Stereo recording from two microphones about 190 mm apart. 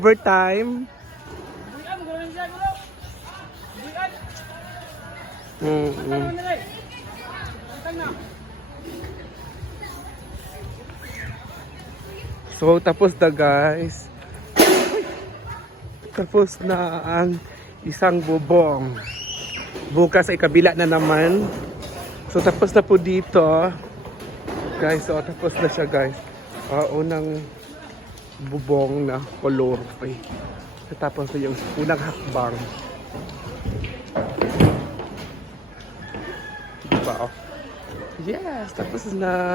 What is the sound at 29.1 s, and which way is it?
Speech, centre (ahead or behind).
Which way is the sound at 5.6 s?
Centre (ahead or behind).